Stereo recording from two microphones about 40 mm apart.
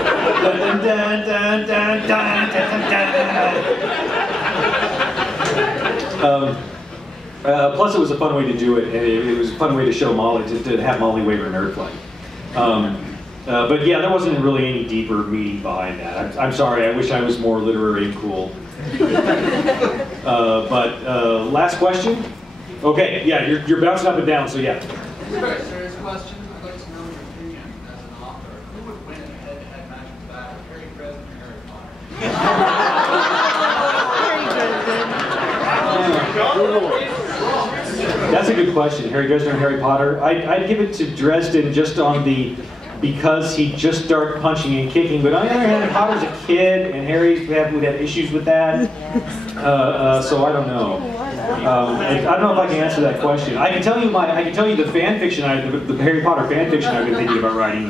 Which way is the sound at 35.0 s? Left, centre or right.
Centre.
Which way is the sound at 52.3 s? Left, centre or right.
Centre.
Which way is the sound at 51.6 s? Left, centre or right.
Centre.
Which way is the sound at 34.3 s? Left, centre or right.
Centre.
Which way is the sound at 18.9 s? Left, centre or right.
Centre.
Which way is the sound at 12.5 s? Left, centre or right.
Centre.